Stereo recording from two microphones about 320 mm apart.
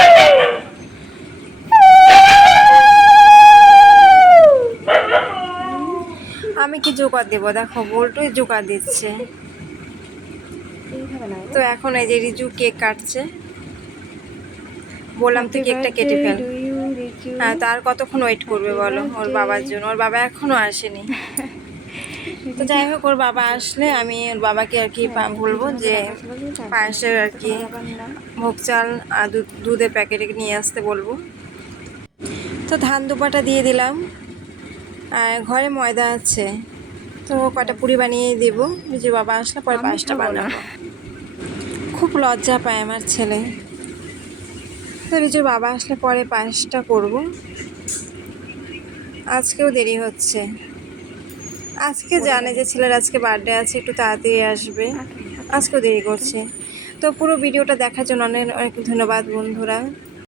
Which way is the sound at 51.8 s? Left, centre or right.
Centre.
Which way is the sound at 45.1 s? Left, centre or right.
Centre.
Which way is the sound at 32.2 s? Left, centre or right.
Centre.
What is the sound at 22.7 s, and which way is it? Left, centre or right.
Speech, centre.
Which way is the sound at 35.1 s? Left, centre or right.
Centre.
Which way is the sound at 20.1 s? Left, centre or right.
Centre.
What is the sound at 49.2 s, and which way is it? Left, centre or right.
A woman's voice, centre.